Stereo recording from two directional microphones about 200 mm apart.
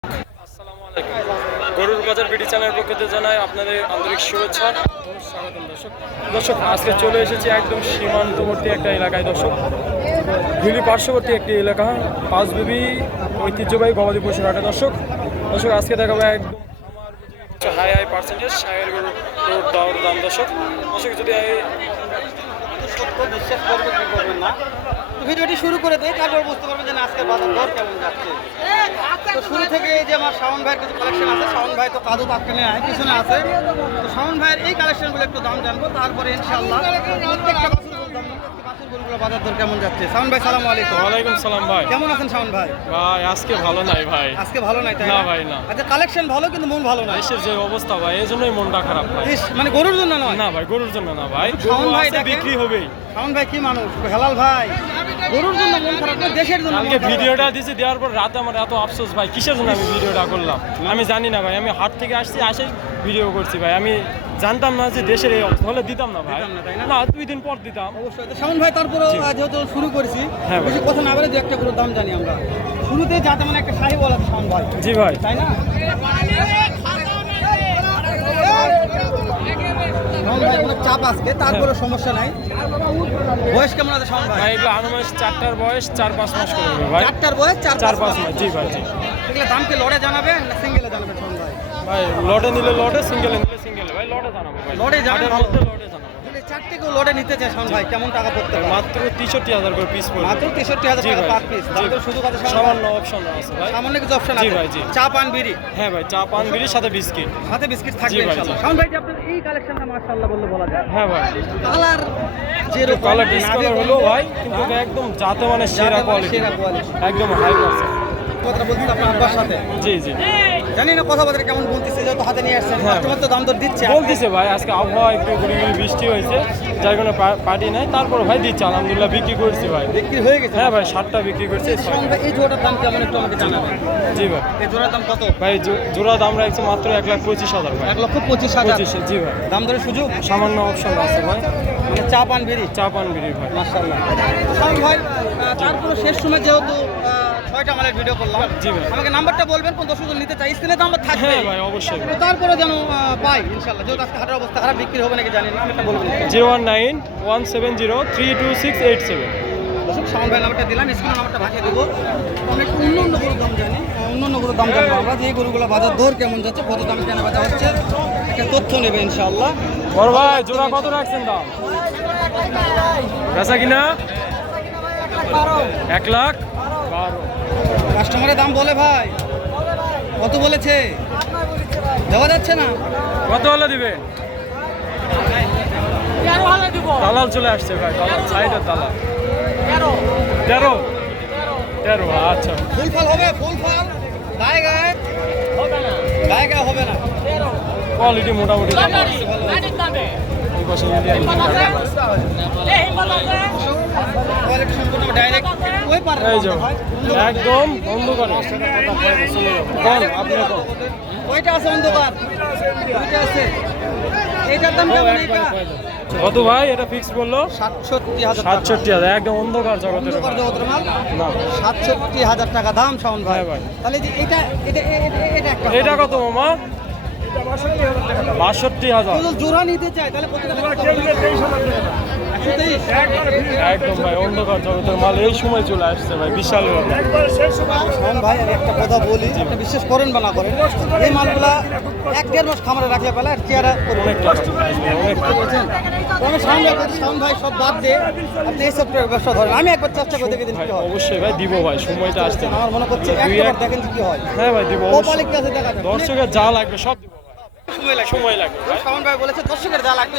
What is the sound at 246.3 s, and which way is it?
A man's voice, 20° left (ahead or behind).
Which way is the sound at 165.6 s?
45° right (ahead or behind).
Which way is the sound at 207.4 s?
20° left (ahead or behind).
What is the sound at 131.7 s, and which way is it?
Speech, 25° left (ahead or behind).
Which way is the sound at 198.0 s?
10° right (ahead or behind).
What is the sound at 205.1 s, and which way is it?
Speech, 60° right (ahead or behind).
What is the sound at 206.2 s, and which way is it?
Speech, 20° right (ahead or behind).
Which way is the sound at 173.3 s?
15° right (ahead or behind).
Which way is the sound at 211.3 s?
30° left (ahead or behind).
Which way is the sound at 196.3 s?
35° right (ahead or behind).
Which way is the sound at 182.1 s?
55° right (ahead or behind).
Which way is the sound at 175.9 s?
10° right (ahead or behind).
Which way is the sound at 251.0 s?
5° right (ahead or behind).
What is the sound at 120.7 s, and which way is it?
Speech, 15° left (ahead or behind).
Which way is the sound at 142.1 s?
10° left (ahead or behind).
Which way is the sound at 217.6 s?
15° left (ahead or behind).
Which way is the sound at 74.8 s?
10° right (ahead or behind).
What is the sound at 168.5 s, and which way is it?
Speech, 45° right (ahead or behind).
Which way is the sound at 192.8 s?
50° right (ahead or behind).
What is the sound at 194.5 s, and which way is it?
Speech, 55° right (ahead or behind).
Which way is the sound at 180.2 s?
60° right (ahead or behind).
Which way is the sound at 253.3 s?
5° right (ahead or behind).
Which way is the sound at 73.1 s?
35° left (ahead or behind).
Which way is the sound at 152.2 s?
20° left (ahead or behind).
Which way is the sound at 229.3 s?
20° left (ahead or behind).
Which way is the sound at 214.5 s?
30° left (ahead or behind).